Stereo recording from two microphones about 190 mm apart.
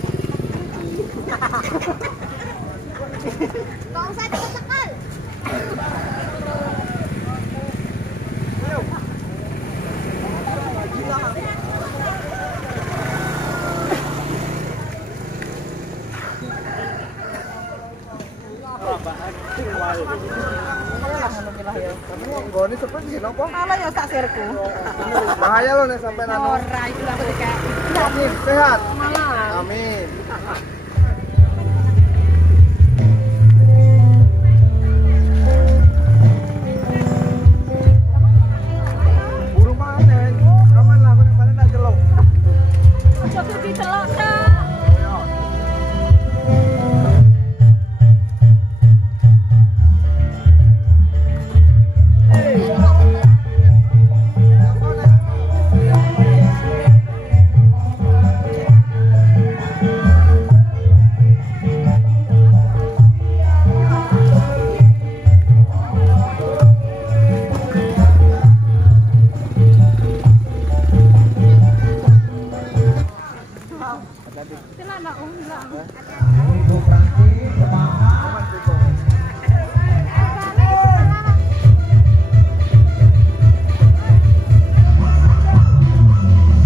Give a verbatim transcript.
Gak usah dikesekal. Goni seperti apa? Ala ya sak sirku. Bahaya lo nek sampai nang. Ora iku aku dikek. Sehat. Amin. Burung panen. Kapan lah panen panen tak celok. Ojo kudu celok ta.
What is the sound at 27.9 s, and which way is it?
Speech, 10° left (ahead or behind).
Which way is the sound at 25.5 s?
15° left (ahead or behind).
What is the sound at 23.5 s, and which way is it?
Speech, 5° right (ahead or behind).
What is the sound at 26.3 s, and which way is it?
Speech, centre (ahead or behind).